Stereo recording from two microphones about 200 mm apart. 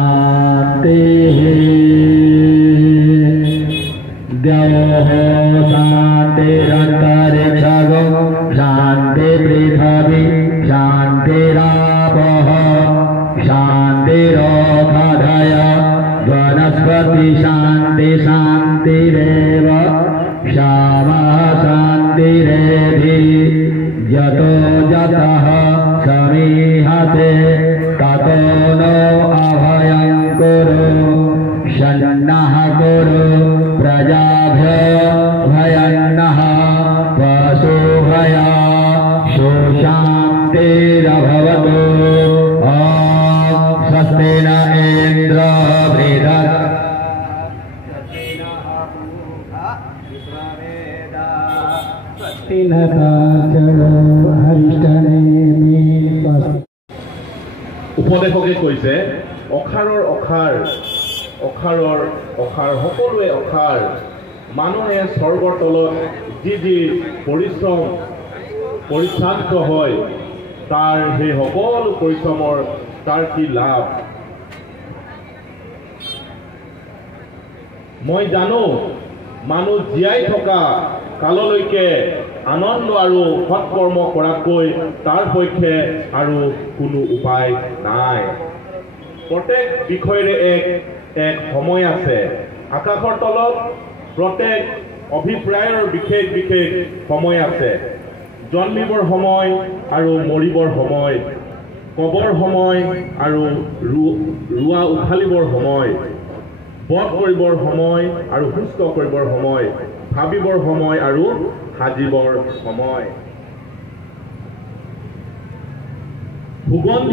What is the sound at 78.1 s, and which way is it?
A man's voice, 35° left (ahead or behind).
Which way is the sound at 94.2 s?
35° left (ahead or behind).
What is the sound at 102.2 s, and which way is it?
A man's voice, 55° left (ahead or behind).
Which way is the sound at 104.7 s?
55° left (ahead or behind).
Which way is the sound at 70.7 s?
30° left (ahead or behind).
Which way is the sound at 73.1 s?
35° left (ahead or behind).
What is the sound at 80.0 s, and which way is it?
A man's voice, 35° left (ahead or behind).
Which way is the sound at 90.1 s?
35° left (ahead or behind).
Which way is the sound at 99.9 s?
55° left (ahead or behind).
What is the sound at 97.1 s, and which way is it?
A man's voice, 35° left (ahead or behind).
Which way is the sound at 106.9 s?
55° left (ahead or behind).